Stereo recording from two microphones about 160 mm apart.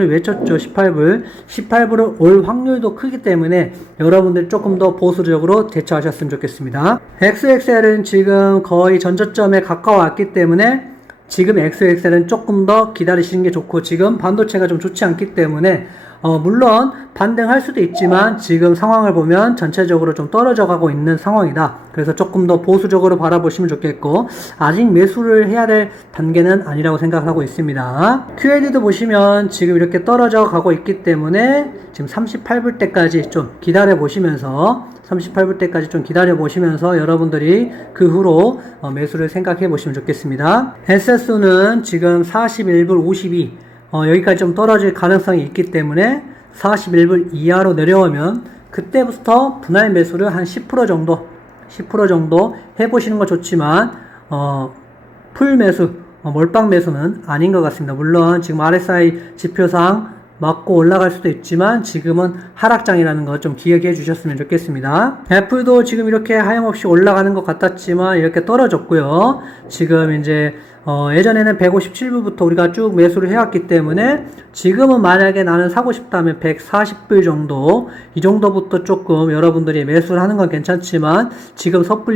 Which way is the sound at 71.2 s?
10° left (ahead or behind).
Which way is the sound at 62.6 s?
5° left (ahead or behind).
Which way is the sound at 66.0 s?
Centre (ahead or behind).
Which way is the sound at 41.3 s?
20° left (ahead or behind).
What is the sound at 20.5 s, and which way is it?
Speech, 10° right (ahead or behind).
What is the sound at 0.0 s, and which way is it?
A man's voice, 5° right (ahead or behind).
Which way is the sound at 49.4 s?
5° right (ahead or behind).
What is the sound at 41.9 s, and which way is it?
Speech, 10° left (ahead or behind).